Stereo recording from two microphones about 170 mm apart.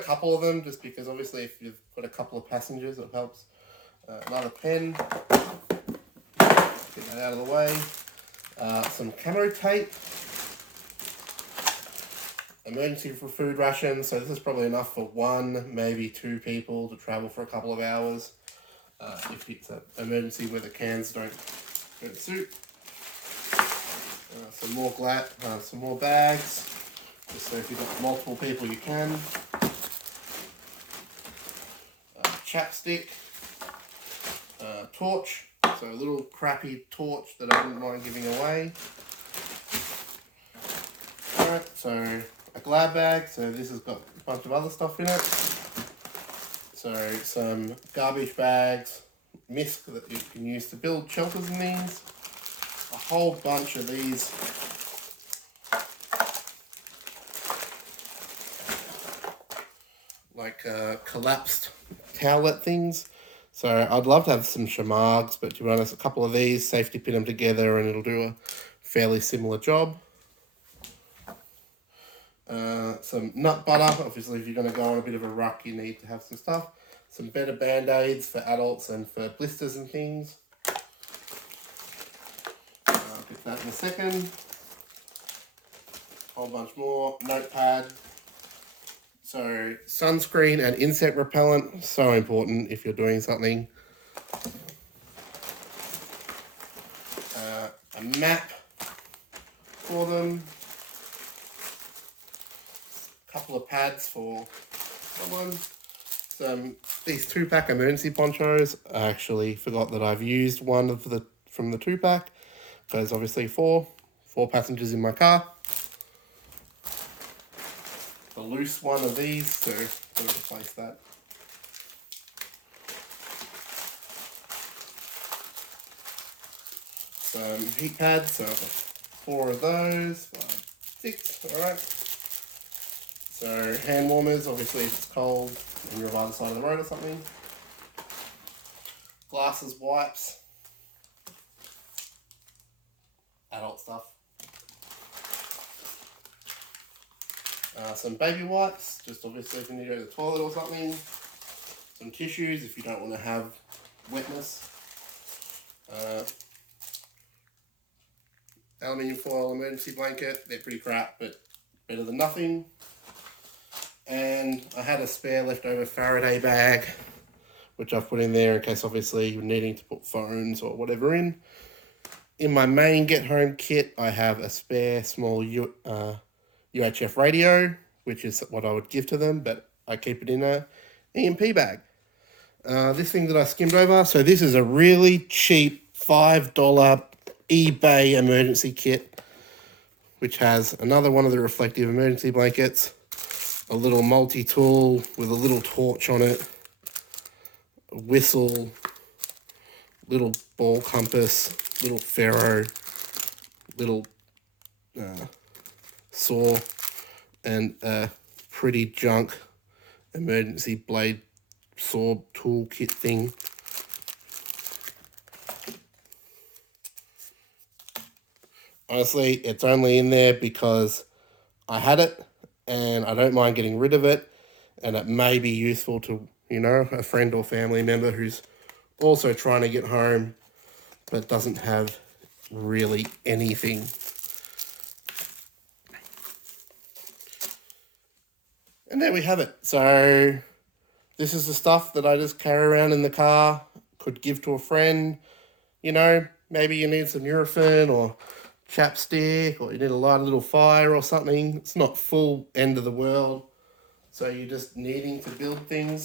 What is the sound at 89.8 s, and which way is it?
Speech, 90° right.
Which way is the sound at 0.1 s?
60° right (ahead or behind).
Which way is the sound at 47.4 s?
55° right (ahead or behind).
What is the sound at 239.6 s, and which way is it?
Speech, 35° right (ahead or behind).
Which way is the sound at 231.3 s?
90° right.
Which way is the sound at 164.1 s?
50° right (ahead or behind).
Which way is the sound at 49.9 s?
50° right (ahead or behind).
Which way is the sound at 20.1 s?
55° right (ahead or behind).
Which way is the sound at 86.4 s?
55° right (ahead or behind).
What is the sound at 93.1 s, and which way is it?
Speech, 65° right (ahead or behind).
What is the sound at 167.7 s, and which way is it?
Speech, 40° right (ahead or behind).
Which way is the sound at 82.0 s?
20° right (ahead or behind).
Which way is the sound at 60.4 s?
90° right.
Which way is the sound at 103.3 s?
65° right (ahead or behind).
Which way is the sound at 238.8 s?
60° right (ahead or behind).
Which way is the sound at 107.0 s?
90° right.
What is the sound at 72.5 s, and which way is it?
Speech, 60° right (ahead or behind).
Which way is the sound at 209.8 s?
85° right.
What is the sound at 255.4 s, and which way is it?
Speech, 60° right (ahead or behind).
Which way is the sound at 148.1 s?
55° right (ahead or behind).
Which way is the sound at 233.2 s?
90° right.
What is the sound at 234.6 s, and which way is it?
Crumpling, 25° right (ahead or behind).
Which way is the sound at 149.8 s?
50° right (ahead or behind).